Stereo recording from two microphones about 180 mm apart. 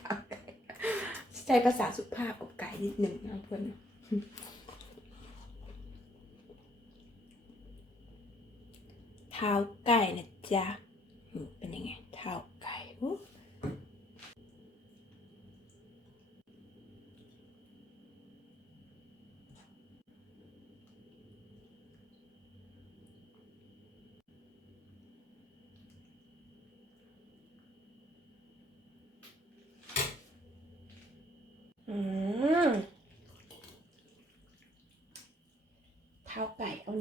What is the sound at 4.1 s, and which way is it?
Speech, 15° left (ahead or behind).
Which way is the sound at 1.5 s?
Centre (ahead or behind).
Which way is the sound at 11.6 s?
30° left (ahead or behind).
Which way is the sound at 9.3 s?
30° left (ahead or behind).